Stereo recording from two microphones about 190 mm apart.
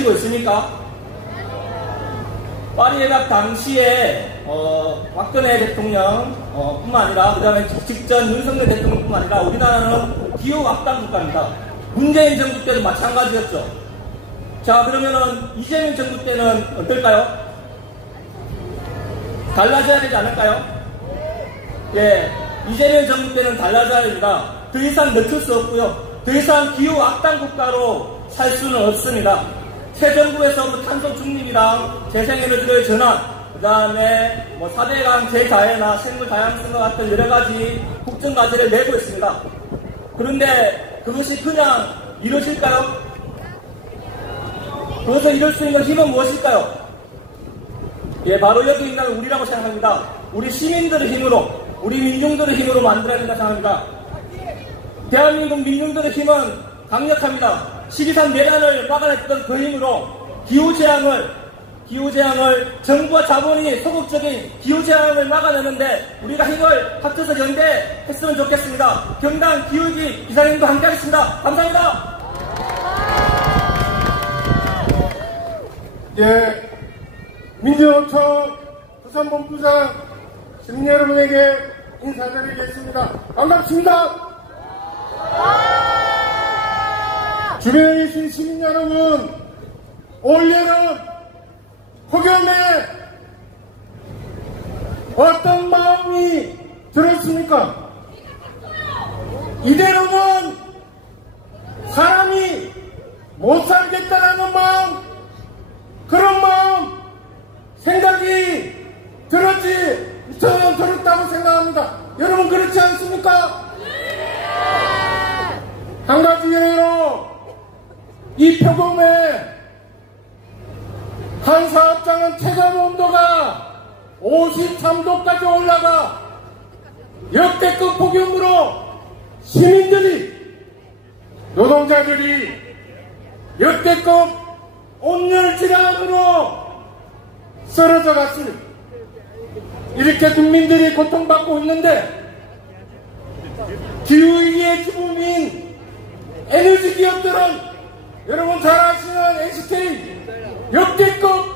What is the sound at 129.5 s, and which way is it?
Music, 30° left (ahead or behind).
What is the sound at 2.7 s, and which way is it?
A man's voice, 30° left (ahead or behind).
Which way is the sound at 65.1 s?
30° left (ahead or behind).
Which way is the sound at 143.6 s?
45° right (ahead or behind).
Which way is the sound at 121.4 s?
30° left (ahead or behind).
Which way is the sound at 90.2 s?
30° left (ahead or behind).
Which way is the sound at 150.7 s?
30° left (ahead or behind).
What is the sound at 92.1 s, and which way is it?
A man's voice, 30° left (ahead or behind).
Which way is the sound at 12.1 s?
30° left (ahead or behind).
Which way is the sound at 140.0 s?
30° left (ahead or behind).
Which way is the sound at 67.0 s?
30° left (ahead or behind).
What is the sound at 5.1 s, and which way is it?
A man's voice, 30° left (ahead or behind).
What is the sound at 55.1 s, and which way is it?
A man's voice, 30° left (ahead or behind).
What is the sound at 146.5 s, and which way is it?
Speech, 30° left (ahead or behind).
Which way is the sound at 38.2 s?
30° left (ahead or behind).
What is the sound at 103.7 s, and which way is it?
A man's voice, 30° left (ahead or behind).